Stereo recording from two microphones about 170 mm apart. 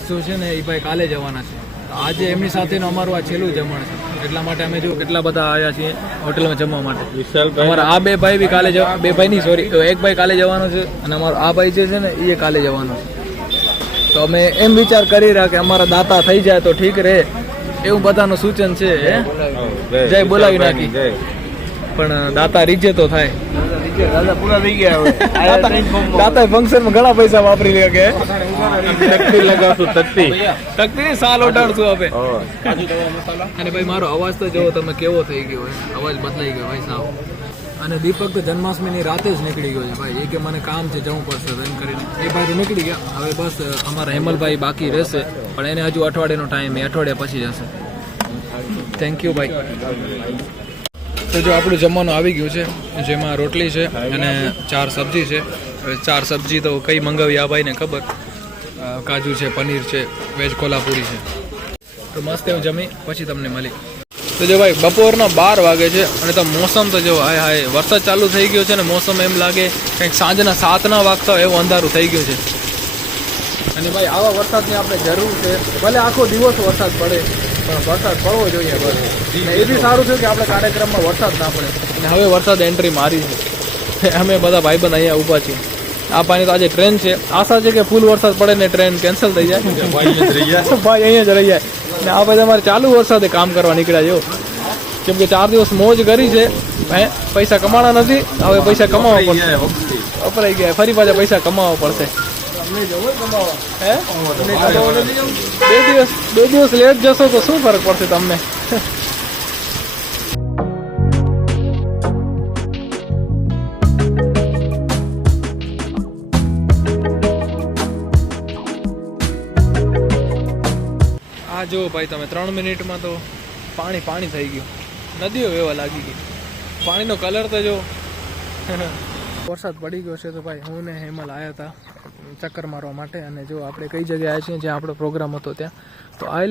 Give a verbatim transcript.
શું છે ને એ ભાઈ કાલે જવાના છે, આજે એમની સાથેનું અમારું આ છેલ્લું જમણ છે, એટલા માટે અમે જો કેટલા બધા આવ્યા છીએ હોટલમાં જમવા માટે. અમારા આ બે ભાઈ બી કાલે જવા, બે ભાઈ નહીં સોરી એક ભાઈ કાલે જવાનો છે અને અમારો આ ભાઈ જે છે ને એ કાલે જવાનો છે. તો અમે એમ વિચાર કરી રહ્યા કે અમારા દાતા થઈ જાય તો ઠીક રહે, એવું બધાનું સૂચન છે. જય બોલાવી નાખી પણ દાતા રીજે તો થાય. દાદા પૂરા થઈ ગયા, દાતા ફંક્શન માં ઘણા પૈસા વાપરી લે કે તકતી લગાવશું, તકતી તકતી સાલ ઓઢાડશું હવે. અને ભાઈ મારો અવાજ તો જોવો તમે કેવો થઈ ગયો, અવાજ બદલાઈ ગયો ભાઈ સાવ. અને દીપક તો જન્માષ્ટમીની રાતે જ નીકળી ગયો છે ભાઈ, એ કે મને કામ છે જવું પડશે એમ કરીને એ ભાઈ તો નીકળી ગયા. હવે બસ અમારા હેમલભાઈ બાકી રહેશે, પણ એને હજુ અઠવાડિયાનો ટાઈમ, એ અઠવાડિયા પછી જશે. થેન્ક યુ ભાઈ. તો જો આપણું જમવાનું આવી ગયું છે, જેમાં રોટલી છે અને ચાર સબ્જી છે. ચાર સબ્જી તો કઈ મંગાવી આ ભાઈને ખબર, કાજુ છે, પનીર છે, વેજ કોલ્હાપુરી છે. તો મસ્ત એવું જમી પછી તમને મળી. તો જો ભાઈ બપોરના બાર વાગે છે અને તો મોસમ તો જો હાય હાય વરસાદ ચાલુ થઈ ગયો છે ને મોસમ એમ લાગે કંઈક સાંજના સાતના વાગતા એવું અંધારું થઈ ગયું છે. અને ભાઈ આવા વરસાદની આપણે જરૂર છે, ભલે આખો દિવસ વરસાદ પડે પણ વરસાદ પડવો જોઈએ. બસ એ બી સારું છે કે આપણે કાર્યક્રમમાં વરસાદ ના પડે. અને હવે વરસાદ એન્ટ્રી મારી છે, અમે બધા ભાઈબંધ અહીંયા ઊભા છીએ. આ પાણી તો આજે ટ્રેન છે, આશા છે કે ફૂલ વરસાદ પડે ને ટ્રેન કેન્સલ થઈ જાય, ભાઈ અહીંયા જ રહી જાય. ને આ ભાઈ અમારે ચાલુ વરસાદે કામ કરવા નીકળ્યા જો, કેમ કે ચાર દિવસ મોજ કરી છે, પૈસા કમાણા નથી, હવે પૈસા કમાવા પડશે. વપરાઈ ગયા, ફરી પાછા પૈસા કમાવા પડશે. બે દિવસ બે દિવસ લેટ જશો તો શું ફરક પડશે તમને? આ જો ભાઈ તમે ત્રણ મિનિટમાં તો પાણી પાણી થઈ ગયું, નદીઓ એવા લાગી ગઈ, પાણીનો કલર તો જો. વરસાદ પડી ગયો છે તો ભાઈ હું ને હેમલ આવ્યા હતા ચક્કર મારવા માટે. અને જો આપણે કઈ જગ્યાએ આવ્યા છીએ જ્યાં આપણો પ્રોગ્રામ હતો ત્યાં, તો આ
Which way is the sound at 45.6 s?
Centre (ahead or behind).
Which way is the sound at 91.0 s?
15° right (ahead or behind).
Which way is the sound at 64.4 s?
Centre (ahead or behind).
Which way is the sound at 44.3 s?
Centre (ahead or behind).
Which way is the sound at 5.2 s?
15° left (ahead or behind).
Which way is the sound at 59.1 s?
5° left (ahead or behind).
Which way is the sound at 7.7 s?
Centre (ahead or behind).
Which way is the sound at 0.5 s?
10° right (ahead or behind).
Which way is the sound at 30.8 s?
5° right (ahead or behind).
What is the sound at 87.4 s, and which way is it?
Speech, 10° right (ahead or behind).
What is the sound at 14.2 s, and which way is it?
Speech, 25° left (ahead or behind).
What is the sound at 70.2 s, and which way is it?
Speech, 5° left (ahead or behind).